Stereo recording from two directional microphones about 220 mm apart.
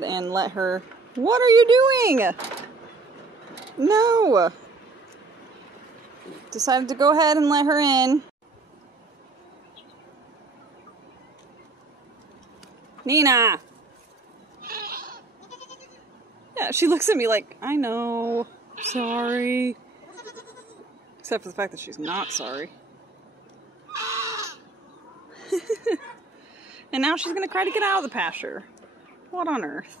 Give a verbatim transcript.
and let her... What are you doing? No! Decided to go ahead and let her in. Nina! Yeah, she looks at me like, I know, sorry. Except for the fact that she's not sorry. And now she's gonna try to get out of the pasture. What on earth?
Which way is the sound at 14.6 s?
40° right (ahead or behind).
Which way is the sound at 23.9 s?
15° right (ahead or behind).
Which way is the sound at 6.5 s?
15° right (ahead or behind).